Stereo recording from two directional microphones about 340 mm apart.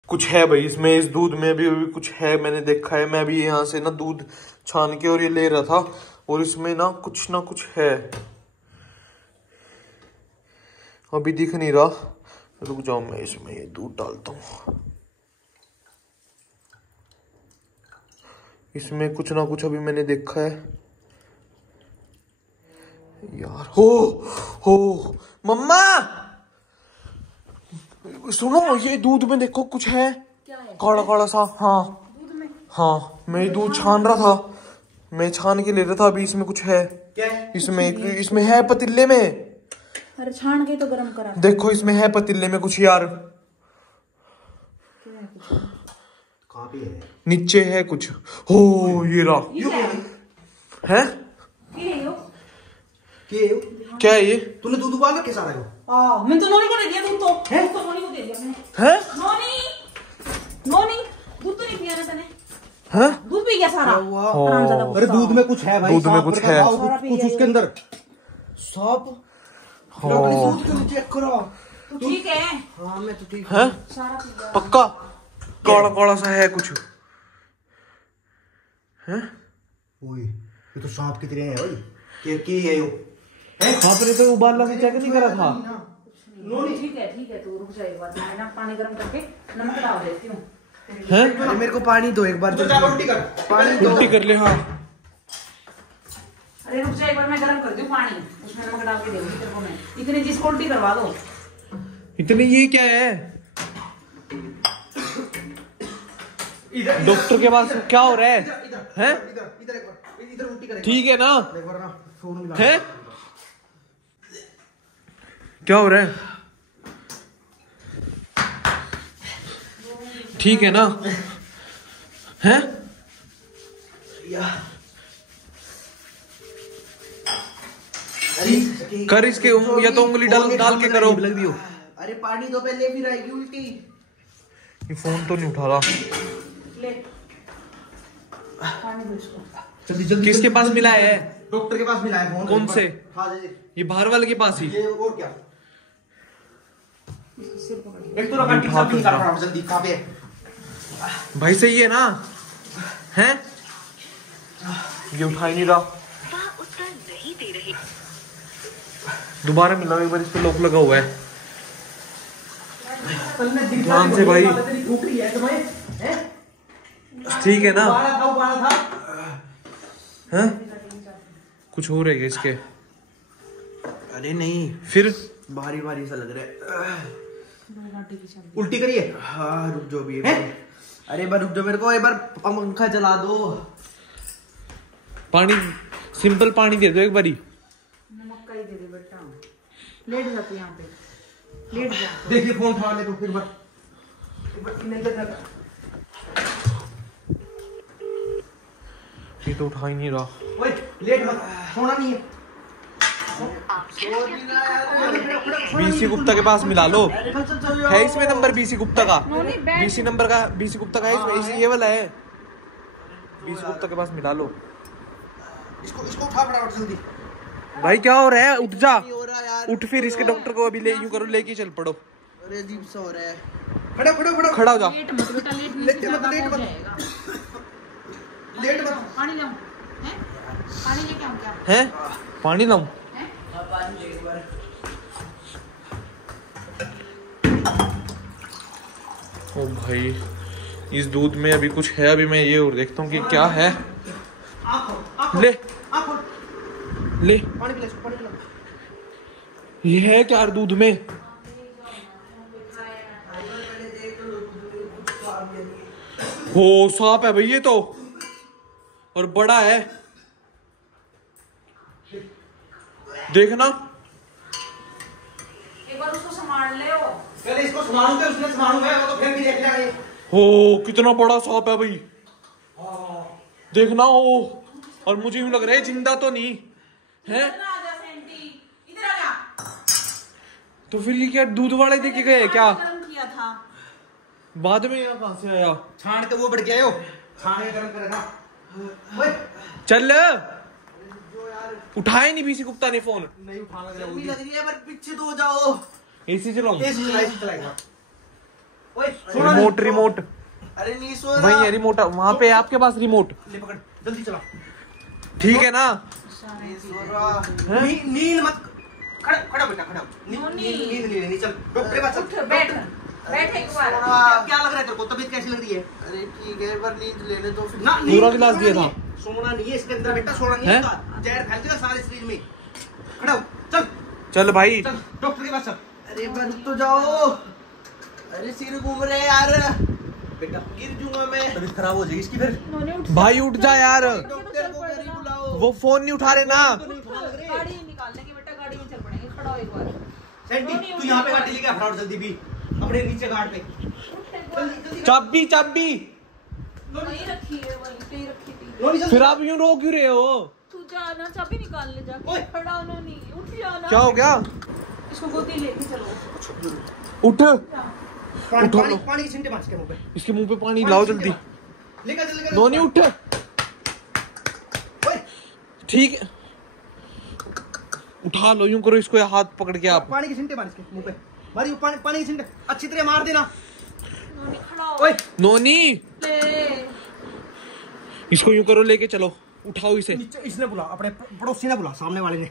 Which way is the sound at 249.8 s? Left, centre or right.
Right.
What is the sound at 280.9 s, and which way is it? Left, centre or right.
A man's voice, centre.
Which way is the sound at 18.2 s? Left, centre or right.
Centre.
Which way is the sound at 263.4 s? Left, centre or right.
Centre.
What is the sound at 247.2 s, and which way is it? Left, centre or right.
A man's voice, centre.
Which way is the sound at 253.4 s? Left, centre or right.
Centre.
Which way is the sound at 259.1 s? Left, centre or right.
Centre.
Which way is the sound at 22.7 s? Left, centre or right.
Centre.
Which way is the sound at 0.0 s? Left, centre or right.
Centre.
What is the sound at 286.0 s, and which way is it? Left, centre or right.
A man's voice, centre.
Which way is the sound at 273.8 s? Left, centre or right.
Centre.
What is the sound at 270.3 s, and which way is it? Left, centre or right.
A man's voice, centre.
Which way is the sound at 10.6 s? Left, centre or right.
Centre.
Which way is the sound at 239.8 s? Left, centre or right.
Centre.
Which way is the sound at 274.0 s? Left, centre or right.
Right.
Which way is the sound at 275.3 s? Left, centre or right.
Centre.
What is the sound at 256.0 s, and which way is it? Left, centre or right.
Speech, centre.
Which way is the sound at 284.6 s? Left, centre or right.
Centre.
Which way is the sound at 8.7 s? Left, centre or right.
Centre.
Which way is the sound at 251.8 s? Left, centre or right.
Centre.